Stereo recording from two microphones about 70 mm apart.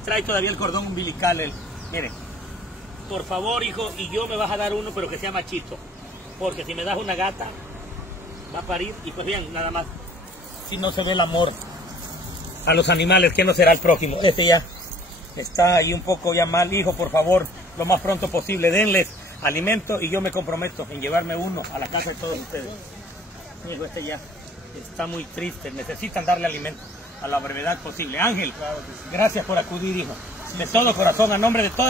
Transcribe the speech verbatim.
Trae todavía el cordón umbilical. El... Mire, por favor, hijo, y yo me vas a dar uno, pero que sea machito. Porque si me das una gata, va a parir. Y pues bien, nada más. Si no se ve el amor a los animales, ¿qué no será el prójimo? Este ya está ahí un poco ya mal. Hijo, por favor, lo más pronto posible, denles alimento y yo me comprometo en llevarme uno a la casa de todos ustedes. Mi hijo, este ya está muy triste. Necesitan darle alimento a la brevedad posible. Ángel, claro que sí. Gracias por acudir, hijo. Sí, de sí, todo sí. corazón, a nombre de todos.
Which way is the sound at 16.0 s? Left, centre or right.
Left.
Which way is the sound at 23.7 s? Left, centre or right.
Left.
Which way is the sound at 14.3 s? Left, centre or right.
Left.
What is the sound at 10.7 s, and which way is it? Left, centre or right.
Speech, left.